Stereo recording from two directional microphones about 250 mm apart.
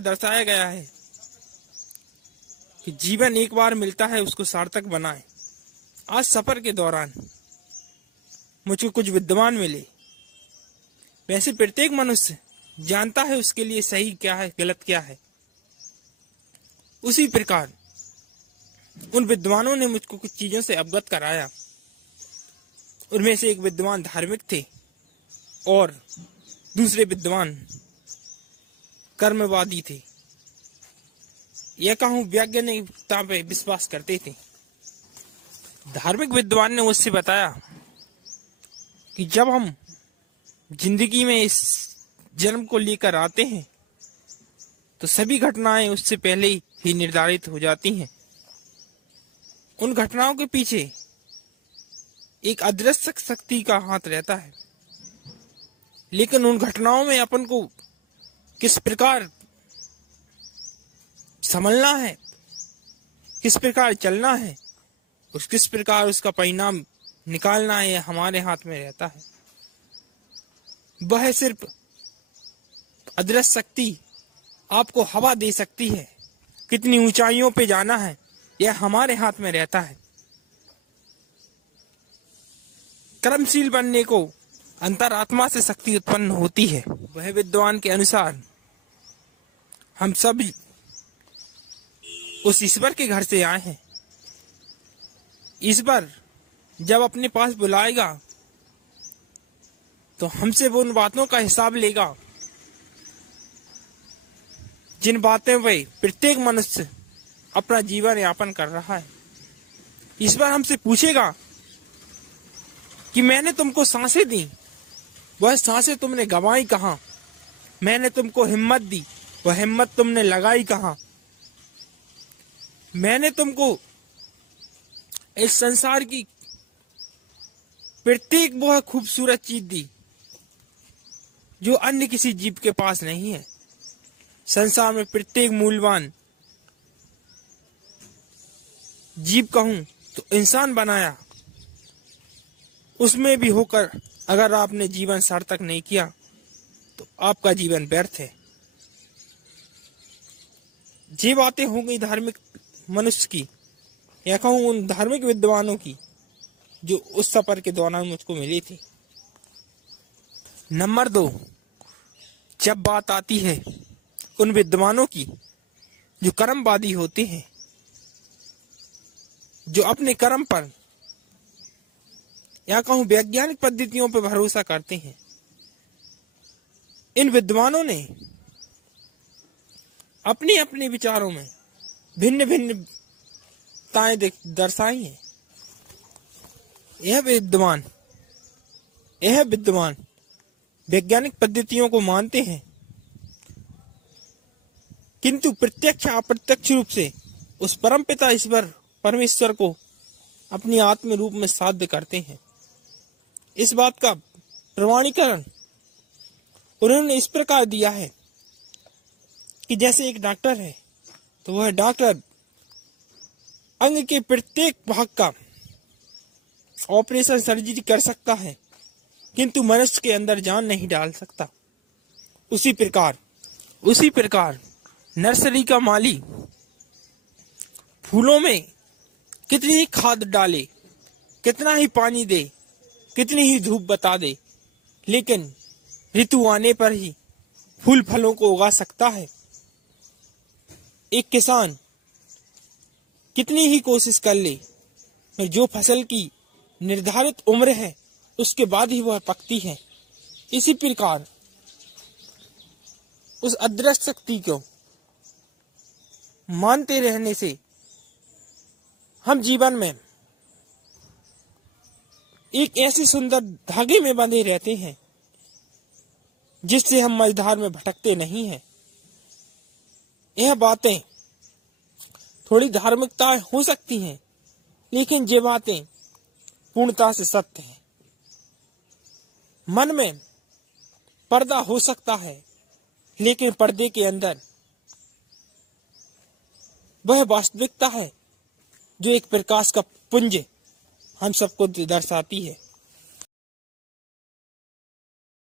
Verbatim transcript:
दर्शाया गया है कि जीवन एक बार मिलता है, उसको सार्थक बनाएं। आज सफर के दौरान मुझको कुछ विद्वान मिले। वैसे प्रत्येक मनुष्य जानता है उसके लिए सही क्या है, गलत क्या है। उसी प्रकार उन विद्वानों ने मुझको कुछ चीजों से अवगत कराया। उनमें से एक विद्वान धार्मिक थे और दूसरे विद्वान कर्मवादी थे। यह कहूं वैज्ञानिकता पे विश्वास करते थे। धार्मिक विद्वान ने मुझसे बताया कि जब हम जिंदगी में इस जन्म को लेकर आते हैं तो सभी घटनाएं उससे पहले ही निर्धारित हो जाती हैं। उन घटनाओं के पीछे एक अदृश्य शक्ति का हाथ रहता है, लेकिन उन घटनाओं में अपन को किस प्रकार संभलना है, किस प्रकार चलना है और किस प्रकार उसका परिणाम निकालना है, हमारे हाथ में रहता है। वह सिर्फ अदृश्य शक्ति आपको हवा दे सकती है। कितनी ऊंचाइयों पे जाना है यह हमारे हाथ में रहता है। कर्मशील बनने को अंतरात्मा से शक्ति उत्पन्न होती है। वह विद्वान के अनुसार हम सब उस ईश्वर के घर से आए हैं। ईश्वर जब अपने पास बुलाएगा तो हमसे वो उन बातों का हिसाब लेगा जिन बातें पे प्रत्येक मनुष्य अपना जीवन यापन कर रहा है। ईश्वर हमसे पूछेगा कि मैंने तुमको सांसें दी, वह सांसें तुमने गंवाई कहाँ? मैंने तुमको हिम्मत दी, वह हिम्मत तुमने लगाई कहाँ? मैंने तुमको इस संसार की प्रत्येक वह खूबसूरत चीज दी जो अन्य किसी जीव के पास नहीं है। संसार में प्रत्येक मूल्यवान जीव कहूं तो इंसान बनाया, उसमें भी होकर अगर आपने जीवन सार्थक नहीं किया तो आपका जीवन व्यर्थ है। ये बातें हो गई धार्मिक मनुष्य की, या कहूं उन धार्मिक विद्वानों की जो उस सफर के दौरान मुझको मिली थी। नंबर दो, जब बात आती है उन विद्वानों की जो कर्मवादी होते हैं, जो अपने कर्म पर या कहूं वैज्ञानिक पद्धतियों पर भरोसा करते हैं। इन विद्वानों ने अपने अपने विचारों में भिन्न भिन्नताएं दर्शाई हैं। यह विद्वान यह विद्वान वैज्ञानिक पद्धतियों को मानते हैं, किंतु प्रत्यक्ष अप्रत्यक्ष रूप से उस परमपिता ईश्वर परमेश्वर को अपनी आत्म रूप में साध्य करते हैं। इस बात का प्रमाणीकरण उन्होंने इस प्रकार दिया है कि जैसे एक डॉक्टर है तो वह डॉक्टर अंग के प्रत्येक भाग का ऑपरेशन सर्जरी कर सकता है, किंतु मनुष्य के अंदर जान नहीं डाल सकता। उसी प्रकार उसी प्रकार नर्सरी का माली फूलों में कितनी ही खाद डाले, कितना ही पानी दे, कितनी ही धूप बता दे, लेकिन ऋतु आने पर ही फूल फलों को उगा सकता है। एक किसान कितनी ही कोशिश कर ले, पर जो फसल की निर्धारित उम्र है उसके बाद ही वह पकती है। इसी प्रकार उस अदृश्य शक्ति को मानते रहने से हम जीवन में एक ऐसी सुंदर धागे में बंधे रहते हैं जिससे हम मझधार में भटकते नहीं हैं। यह बातें थोड़ी धार्मिकता हो सकती हैं, लेकिन ये बातें पूर्णता से सत्य हैं। मन में पर्दा हो सकता है, लेकिन पर्दे के अंदर वह वास्तविकता है जो एक प्रकाश का पुंज हम सबको दर्शाती है।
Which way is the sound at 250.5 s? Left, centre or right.
Right.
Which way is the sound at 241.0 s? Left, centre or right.
Right.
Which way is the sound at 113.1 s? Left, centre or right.
Right.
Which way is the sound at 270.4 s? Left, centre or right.
Right.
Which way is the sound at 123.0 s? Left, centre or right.
Right.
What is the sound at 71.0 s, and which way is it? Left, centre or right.
Speech, right.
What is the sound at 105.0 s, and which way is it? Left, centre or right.
Speech, right.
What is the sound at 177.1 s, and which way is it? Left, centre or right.
Speech, right.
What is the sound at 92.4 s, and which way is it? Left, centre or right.
Speech, right.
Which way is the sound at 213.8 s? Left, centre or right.
Right.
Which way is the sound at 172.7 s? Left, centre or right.
Right.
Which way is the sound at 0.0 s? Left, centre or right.
Right.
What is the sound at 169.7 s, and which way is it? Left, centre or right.
Speech, right.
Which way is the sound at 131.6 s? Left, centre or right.
Right.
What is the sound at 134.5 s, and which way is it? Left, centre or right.
Speech, right.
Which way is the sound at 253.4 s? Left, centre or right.
Centre.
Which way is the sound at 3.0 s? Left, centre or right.
Right.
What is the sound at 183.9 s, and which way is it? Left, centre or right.
Speech, right.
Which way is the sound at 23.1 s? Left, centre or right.
Right.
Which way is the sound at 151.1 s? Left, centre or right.
Right.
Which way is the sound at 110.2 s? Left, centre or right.
Right.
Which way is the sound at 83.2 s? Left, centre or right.
Right.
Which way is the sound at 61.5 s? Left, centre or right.
Right.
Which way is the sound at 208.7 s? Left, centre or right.
Right.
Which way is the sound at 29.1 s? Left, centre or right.
Right.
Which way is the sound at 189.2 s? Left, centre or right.
Right.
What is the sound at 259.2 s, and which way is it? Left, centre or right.
Speech, centre.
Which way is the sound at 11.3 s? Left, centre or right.
Right.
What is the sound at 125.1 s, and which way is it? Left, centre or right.
Speech, right.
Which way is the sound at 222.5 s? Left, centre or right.
Right.